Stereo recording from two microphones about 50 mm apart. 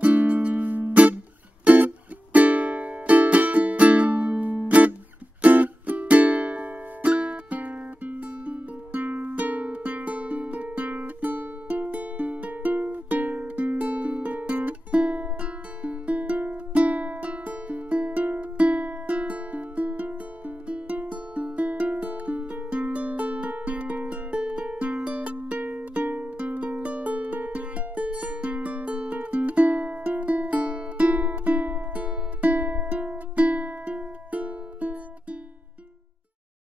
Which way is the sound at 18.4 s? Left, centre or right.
Right.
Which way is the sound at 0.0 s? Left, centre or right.
Right.